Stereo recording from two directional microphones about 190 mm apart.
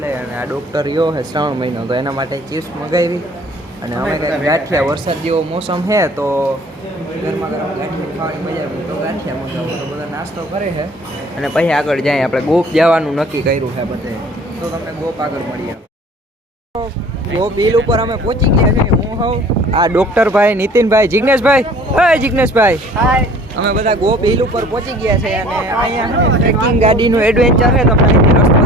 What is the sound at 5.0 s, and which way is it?
Speech, 30° right (ahead or behind).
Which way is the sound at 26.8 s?
25° right (ahead or behind).